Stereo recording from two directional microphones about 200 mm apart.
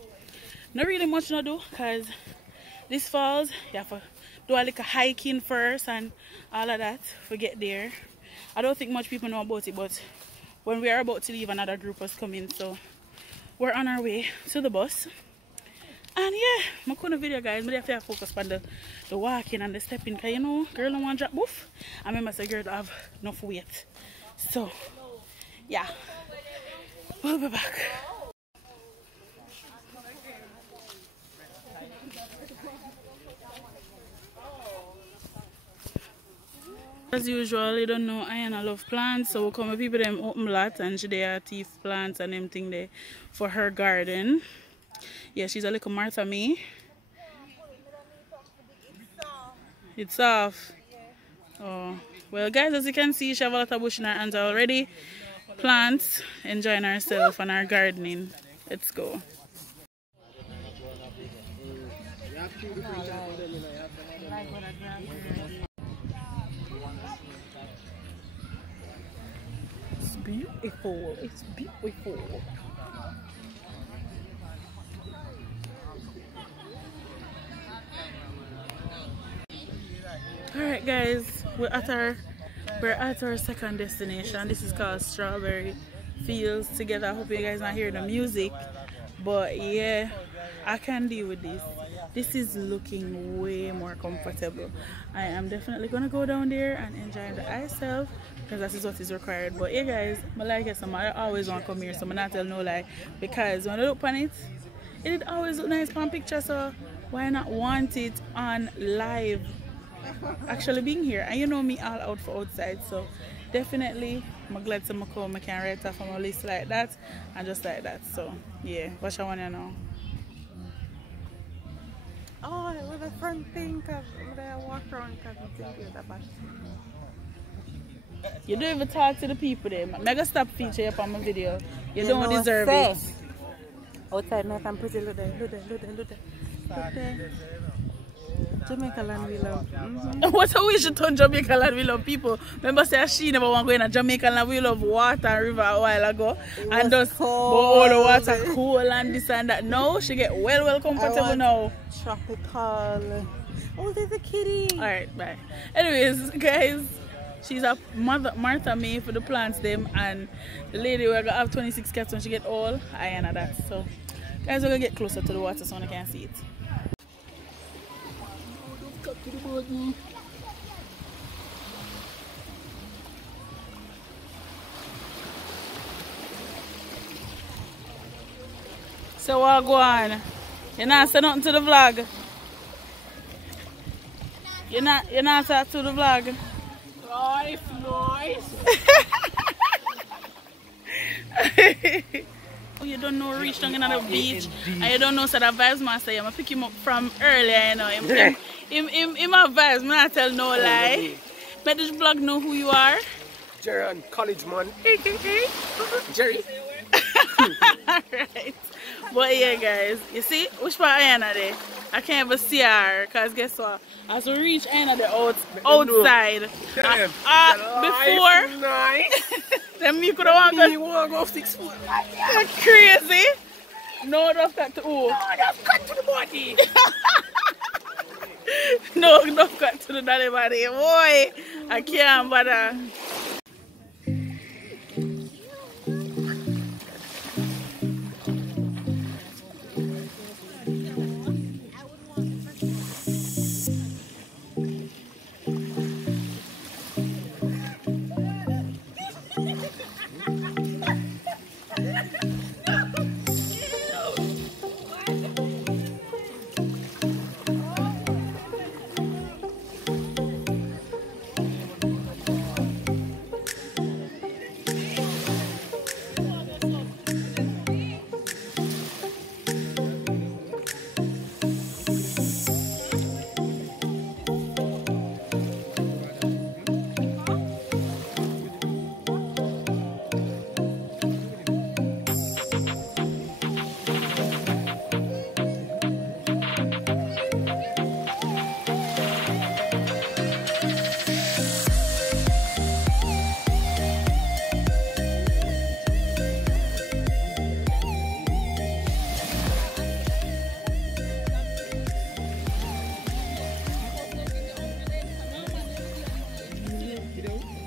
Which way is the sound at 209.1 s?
Centre (ahead or behind).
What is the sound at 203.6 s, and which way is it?
Speech, 10° right (ahead or behind).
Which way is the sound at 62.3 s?
50° left (ahead or behind).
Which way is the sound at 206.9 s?
Centre (ahead or behind).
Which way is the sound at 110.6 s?
5° right (ahead or behind).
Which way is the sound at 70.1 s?
10° left (ahead or behind).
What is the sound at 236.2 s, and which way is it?
Music, 20° right (ahead or behind).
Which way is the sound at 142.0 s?
5° right (ahead or behind).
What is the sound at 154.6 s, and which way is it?
Speech, centre (ahead or behind).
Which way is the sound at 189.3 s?
5° right (ahead or behind).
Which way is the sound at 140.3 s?
5° left (ahead or behind).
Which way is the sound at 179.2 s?
5° right (ahead or behind).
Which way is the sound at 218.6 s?
15° right (ahead or behind).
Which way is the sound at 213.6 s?
25° left (ahead or behind).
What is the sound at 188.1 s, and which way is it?
Vehicle, centre (ahead or behind).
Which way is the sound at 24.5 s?
5° right (ahead or behind).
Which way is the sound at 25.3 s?
Centre (ahead or behind).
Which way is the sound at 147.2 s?
15° right (ahead or behind).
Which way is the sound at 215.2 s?
5° right (ahead or behind).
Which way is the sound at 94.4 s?
5° right (ahead or behind).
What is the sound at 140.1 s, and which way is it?
Speech, 20° left (ahead or behind).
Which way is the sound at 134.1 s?
5° right (ahead or behind).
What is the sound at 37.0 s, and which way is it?
Speech, centre (ahead or behind).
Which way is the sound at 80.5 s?
5° right (ahead or behind).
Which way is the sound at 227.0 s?
5° right (ahead or behind).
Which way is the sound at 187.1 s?
Centre (ahead or behind).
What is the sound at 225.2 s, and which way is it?
Speech, 10° right (ahead or behind).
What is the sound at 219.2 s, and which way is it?
Speech, 5° left (ahead or behind).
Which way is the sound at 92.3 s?
15° right (ahead or behind).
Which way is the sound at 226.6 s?
20° left (ahead or behind).